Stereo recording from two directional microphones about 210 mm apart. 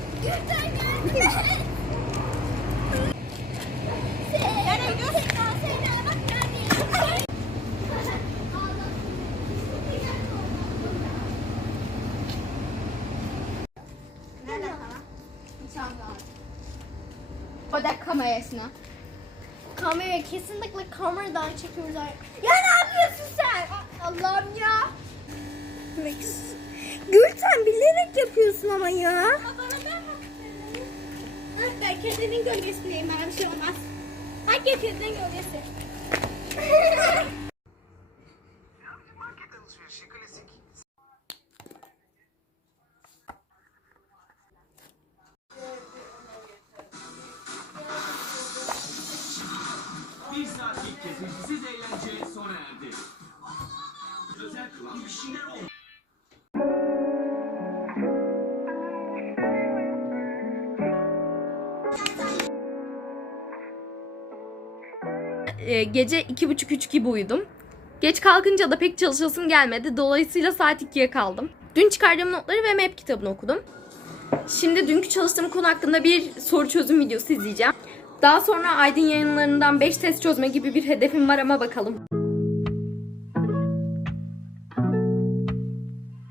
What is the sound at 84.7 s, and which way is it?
Music, centre (ahead or behind).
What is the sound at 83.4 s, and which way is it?
Music, centre (ahead or behind).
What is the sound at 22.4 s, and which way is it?
Children playing, 10° right (ahead or behind).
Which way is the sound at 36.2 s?
50° right (ahead or behind).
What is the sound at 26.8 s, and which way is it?
Speech, 10° left (ahead or behind).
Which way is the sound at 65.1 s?
5° right (ahead or behind).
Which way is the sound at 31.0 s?
55° right (ahead or behind).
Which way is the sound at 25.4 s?
50° right (ahead or behind).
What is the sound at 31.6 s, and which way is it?
Speech, 30° right (ahead or behind).